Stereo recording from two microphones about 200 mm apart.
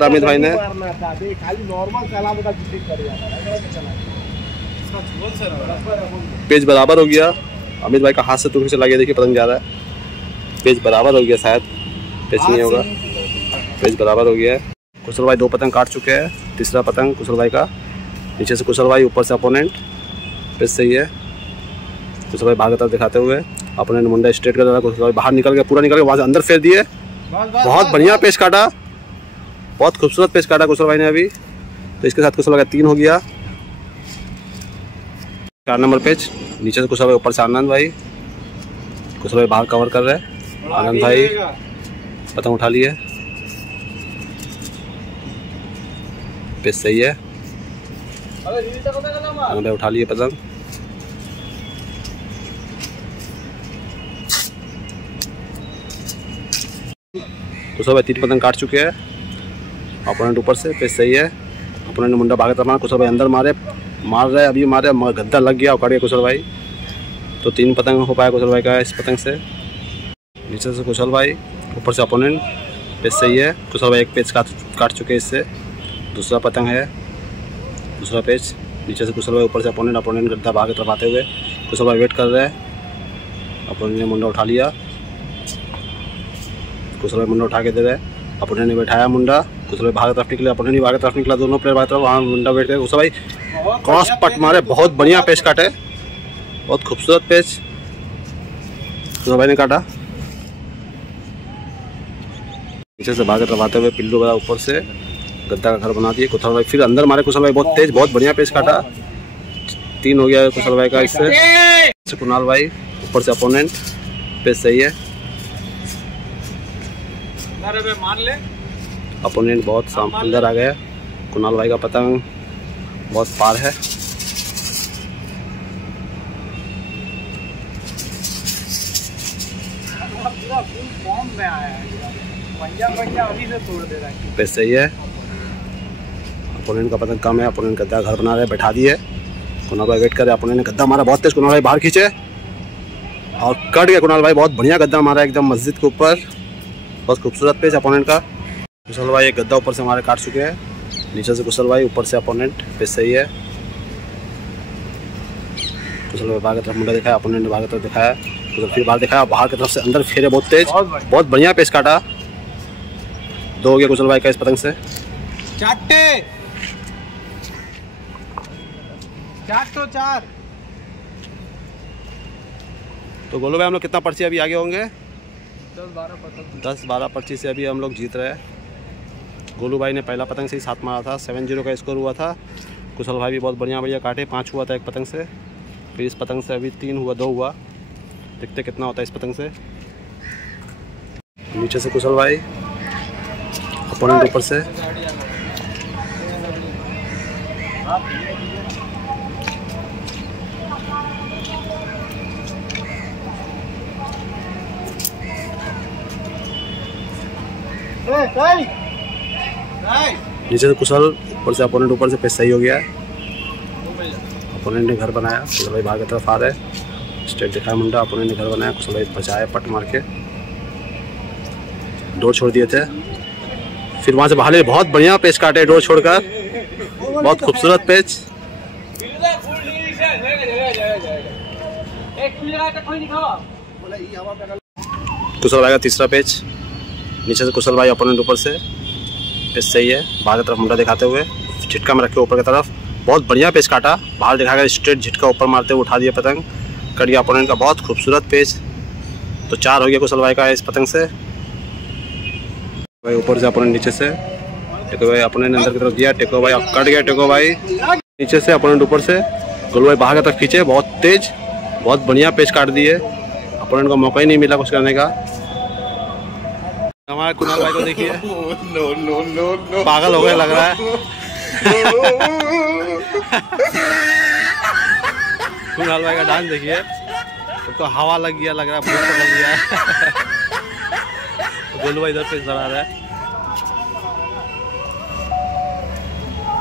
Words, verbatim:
अमित भाई ने खाली नॉर्मल चला दो का चिटिंग कर दिया इसका झोल से पेज बराबर हो गया। अमित भाई का हाथ से तुम चला गया, देखिए पतंग जा रहा है। पेज बराबर हो गया, शायद पेज नहीं होगा, पेज बराबर हो गया है। कुशल भाई दो पतंग काट चुके हैं, तीसरा पतंग कुशल भाई का, नीचे से कुशल भाई, ऊपर से अपोनेंट। पेज सही है, कुशल भाई बाहर की तरफ दिखाते हुए अपोनेंट मुंडा स्ट्रेट कर रहा है। कुशल भाई बाहर निकल गया, पूरा निकल गया, वहाँ से अंदर फेर दिए। बहुत बढ़िया पेज काटा, बहुत खूबसूरत पेज काटा कुशल भाई ने अभी। तो इसके साथ कुशल भाई का तीन हो गया। चार नंबर पेज, नीचे से कुशल भाई, ऊपर से आनंद भाई। कुशल भाई बाहर कवर कर रहे हैं, आनंद भाई पतंग उठा लिए। पेज सही है, आनंद भाई उठा लिए पतंग। कुशल भाई तीन पतंग काट चुके हैं, अपोनेंट ऊपर से। पेज सही है, अपोनेंट मुंडा भागे तरफ, कुशल भाई अंदर मारे, मार रहे अभी मारे, मगर गद्दा लग गया, उकड़ गया कुशल भाई। तो तीन पतंग हो पाया कुशल भाई का इस पतंग से। नीचे से कुशल भाई, ऊपर से अपोनेंट। पेज सही है, कुशल भाई एक पेज काट काट चुके हैं इससे। दूसरा पतंग है, दूसरा पेज, नीचे से कुशल भाई, ऊपर से अपोनेंट। अपोनेंट गद्दा भागे तरफ आते हुए कुशल भाई वेट कर रहे हैं, अपोनेंट ने मुंडा उठा लिया। कुशल भाई मुंडा उठा के दे रहे हैं, अपोनेंट ने बैठाया मुंडा। कुशल भाई भागे तरफ निकले, अपोनेंट भी भागे तरफ निकला, दोनों प्लेयर भागे तरफ, वहाँ मुंडा बैठ गए। कुशल भाई क्रॉस पट मारे, बहुत बढ़िया पेज काटे, बहुत खूबसूरत पेज कुशल भाई ने काटा। नीचे से भागे तरफ आते हुए पिल्लू वाला ऊपर से गद्दा का घर बना दिए कुशल भाई, फिर अंदर मारे कुशल भाई, बहुत तेज, बहुत बढ़िया पेज काटा। तीन हो गया कुशल भाई का इससे। कुणाल भाई ऊपर से अपोनेंट। पेज सही है, मान ले अपोनेंट बहुत अंदर आ गया। कुणाल भाई का पतंग बहुत पार है। पेज सही है, अपोनेंट का पतंग कम है, अपोनेंट गद्दा घर बना रहे, बैठा दिए। कुणाल भाई वेट करे, अपोनेंट ने गद्दा मारा बहुत तेज, कुणाल भाई बाहर खींचे और कट गया। कुणाल भाई बहुत बढ़िया गद्दा मारा एकदम मस्जिद के ऊपर, बहुत खूबसूरत पेज अपोनेंट का। कुशल भाई एक गद्दा ऊपर से हमारे काट चुके हैं, नीचे से कुशल भाई, ऊपर से अपोनेंट। पेज सही है, कुशल भाई बाहर की तरफ मुंडा दिखाया, अपोनेंट ने बाहर की तरफ दिखाया, कुशल फिर बाहर दिखाया, बाहर की तरफ से अंदर फेरे बहुत तेज, बहुत बढ़िया पेज काटा। दो हो गया कुशल भाई का इस पतंग से। चाटे चार तो चार। तो गोलू भाई हम लोग कितना पर्ची अभी आगे होंगे? दस बारह पर्ची से अभी हम लोग जीत रहे हैं। गोलू भाई ने पहला पतंग से ही सात मारा था, सेवन जीरो का स्कोर हुआ था। कुशल भाई भी बहुत बढ़िया बढ़िया काटे, पाँच हुआ था एक पतंग से, फिर इस पतंग से अभी तीन हुआ, दो हुआ। देखते कितना होता है इस पतंग से। नीचे से कुशल भाई, अपोनेंट ऊपर से। नीचे से कुशल, ऊपर से अपोनेंट, ऊपर से पेज सही हो गया है। अपोनेंट ने घर बनाया, कुशल भाई बाहर की तरफ आ रहे, स्ट्रेट दिखाया मुंडा, अपोनेंट ने घर बनाया, कुशल भाई बचाया पट मार के, डोर छोड़ दिए थे, फिर वहां से बाहर बहुत बढ़िया पेज काटे डोर छोड़कर, बहुत खूबसूरत पेज। कुशल भाई का तीसरा पेज, नीचे से कुशल भाई, अपोनेंट ऊपर से। पेज सही है, बाहर की तरफ मुंडा दिखाते हुए झटका में रखे ऊपर की तरफ, बहुत बढ़िया पेज काटा, बाहर दिखाकर स्ट्रेट झटका ऊपर मारते हुए उठा दिया पतंग, कट गया अपोनेंट का, बहुत खूबसूरत पेज। तो चार हो गया कुशल भाई का इस पतंग से। भाई ऊपर से अपोनेंट, नीचे से टेको भाई, अपोनेंट अंदर की तरफ दिया, टेको भाई कट गया, टेको भाई नीचे से, अपोनेंट ऊपर से, गोलू भाई बाहर की तरफ खींचे, बहुत तेज, बहुत बढ़िया पेज काट दिए, अपोनेंट को मौका ही नहीं मिला कुछ करने का। हमारे कुणाल भाई को देखिए, नो नो नो नो पागल हो गए लग रहा है। कुणाल भाई का डांस देखिए, उसको हवा लग गया, लग रहा है भूख पकड़ लिया। गोलू भाई इधर पेज चढ़ा रहा है।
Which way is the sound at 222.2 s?
5° left (ahead or behind).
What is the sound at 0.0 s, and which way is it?
Speech, centre (ahead or behind).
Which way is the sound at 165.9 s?
35° left (ahead or behind).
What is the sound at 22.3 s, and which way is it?
Speech, centre (ahead or behind).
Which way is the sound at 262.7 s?
5° left (ahead or behind).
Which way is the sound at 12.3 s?
5° left (ahead or behind).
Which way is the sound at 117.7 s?
10° right (ahead or behind).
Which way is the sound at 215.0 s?
5° left (ahead or behind).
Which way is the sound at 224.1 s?
5° left (ahead or behind).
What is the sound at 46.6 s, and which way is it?
Speech, 5° left (ahead or behind).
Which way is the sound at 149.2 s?
5° left (ahead or behind).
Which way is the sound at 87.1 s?
5° left (ahead or behind).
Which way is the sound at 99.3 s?
5° left (ahead or behind).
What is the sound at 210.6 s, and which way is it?
Speech, 5° left (ahead or behind).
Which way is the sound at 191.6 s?
5° left (ahead or behind).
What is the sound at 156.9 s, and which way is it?
Speech, 5° left (ahead or behind).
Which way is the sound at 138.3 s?
Centre (ahead or behind).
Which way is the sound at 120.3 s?
5° left (ahead or behind).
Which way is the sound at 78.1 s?
5° left (ahead or behind).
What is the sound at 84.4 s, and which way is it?
Speech, 5° left (ahead or behind).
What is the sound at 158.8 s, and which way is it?
Speech, 5° left (ahead or behind).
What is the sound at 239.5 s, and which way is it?
Speech, 5° left (ahead or behind).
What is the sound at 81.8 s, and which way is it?
Speech, 5° left (ahead or behind).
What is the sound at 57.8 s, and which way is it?
Speech, 5° left (ahead or behind).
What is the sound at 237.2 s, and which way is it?
Speech, 5° left (ahead or behind).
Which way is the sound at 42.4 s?
5° left (ahead or behind).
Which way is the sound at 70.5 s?
5° left (ahead or behind).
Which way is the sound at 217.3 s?
5° left (ahead or behind).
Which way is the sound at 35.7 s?
5° left (ahead or behind).